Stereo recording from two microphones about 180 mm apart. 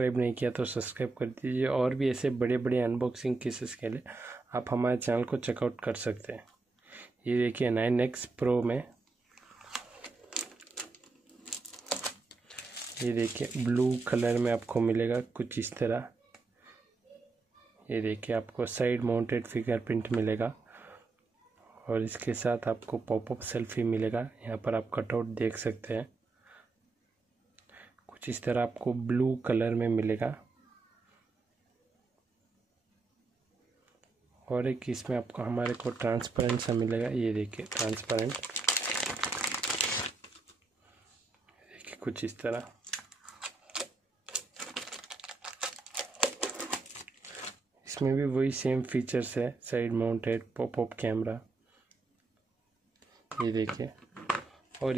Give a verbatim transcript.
Subscribe नहीं किया तो सब्सक्राइब कर दीजिए। और भी ऐसे बड़े बड़े अनबॉक्सिंग केसेस के लिए आप हमारे चैनल को चेकआउट कर सकते हैं। ये देखिए नाइन एक्स प्रो में ये देखिए ब्लू कलर में आपको मिलेगा कुछ इस तरह। ये देखिए आपको साइड माउंटेड फिंगरप्रिंट मिलेगा और इसके साथ आपको पॉपअप सेल्फी मिलेगा। यहाँ पर आप कटआउट देख सकते हैं, कुछ इस तरह आपको ब्लू कलर में मिलेगा। और एक इसमें आपको हमारे को ट्रांसपेरेंट सा मिलेगा। ये देखिए ट्रांसपेरेंट, देखिए कुछ इस तरह। इसमें भी वही सेम फीचर्स है, साइड माउंटेड पॉपअप कैमरा। ये देखिए और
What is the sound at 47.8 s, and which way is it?
Speech, 15° right (ahead or behind).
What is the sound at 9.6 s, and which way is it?
Crumpling, 5° right (ahead or behind).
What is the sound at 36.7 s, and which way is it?
Speech, 20° right (ahead or behind).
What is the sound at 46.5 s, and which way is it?
Crumpling, 5° left (ahead or behind).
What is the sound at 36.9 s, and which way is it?
Speech, 5° right (ahead or behind).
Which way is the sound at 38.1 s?
15° left (ahead or behind).